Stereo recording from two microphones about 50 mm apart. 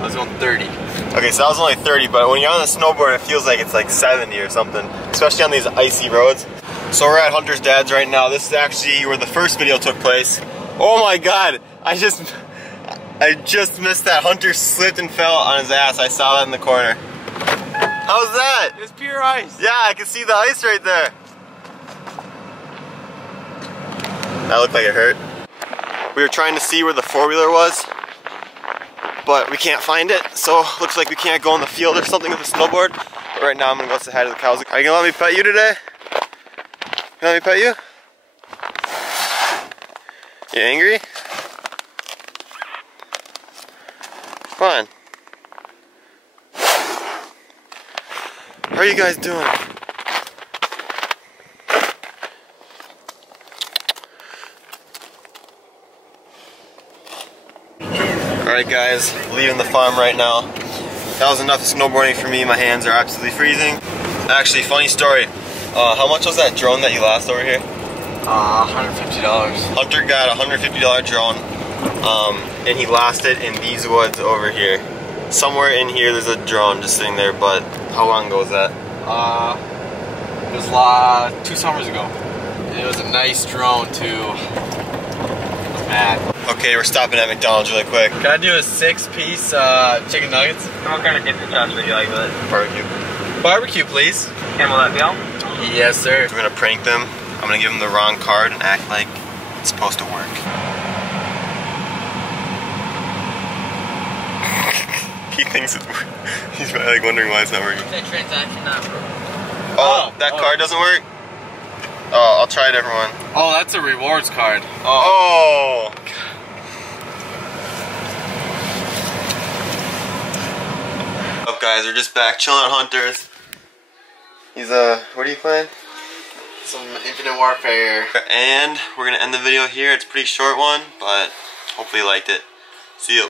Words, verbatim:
I was going thirty. Okay, so that was only thirty, but when you're on a snowboard, it feels like it's like seventy or something, especially on these icy roads. So we're at Hunter's dad's right now. This is actually where the first video took place. Oh my god, I just, I just missed that. Hunter slipped and fell on his ass. I saw that in the corner. How's that? It's pure ice. Yeah, I can see the ice right there. That looked like it hurt. We were trying to see where the four-wheeler was, but we can't find it, so looks like we can't go in the field or something with a snowboard. But right now I'm gonna go say hi to the cows. Are you gonna let me pet you today? You let me pet you? You angry? Come on. How are you guys doing? Alright guys, leaving the farm right now. That was enough snowboarding for me. My hands are absolutely freezing. Actually, funny story. Uh, how much was that drone that you lost over here? Uh, one hundred fifty dollars. Hunter got a one hundred fifty dollar drone, um, and he lost it in these woods over here. Somewhere in here there's a drone just sitting there, but how long ago was that? Uh, it was uh, two summers ago. And it was a nice drone too. Mad. Okay, we're stopping at McDonald's really quick. Can I do a six-piece uh, chicken nuggets? What kind of dipping sauce would you like with it? Barbecue. Barbecue, please. And will that be all? Yes, sir. We're gonna prank them. I'm gonna give them the wrong card and act like it's supposed to work. He thinks it's working. He's probably like wondering why it's not working. That transaction not working. Oh, oh, that oh. card doesn't work? Oh, I'll try a different one. Oh, that's a rewards card. Oh. oh. What's up, guys? We're just back chilling at Hunter's. He's uh, what are you playing? Some Infinite Warfare. And we're gonna end the video here. It's a pretty short one, but hopefully you liked it. See you.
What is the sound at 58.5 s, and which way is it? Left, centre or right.
Speech, centre.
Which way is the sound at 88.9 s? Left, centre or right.
Right.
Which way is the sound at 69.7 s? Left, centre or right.
Centre.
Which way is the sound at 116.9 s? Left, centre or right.
Centre.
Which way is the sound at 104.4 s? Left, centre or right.
Left.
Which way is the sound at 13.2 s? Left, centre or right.
Centre.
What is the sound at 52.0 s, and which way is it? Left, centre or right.
Scissors, centre.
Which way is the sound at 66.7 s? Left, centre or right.
Centre.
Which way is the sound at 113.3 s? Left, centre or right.
Right.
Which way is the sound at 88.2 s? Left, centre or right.
Right.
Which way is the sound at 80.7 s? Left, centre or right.
Centre.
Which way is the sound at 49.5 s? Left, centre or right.
Centre.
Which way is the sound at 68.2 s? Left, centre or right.
Right.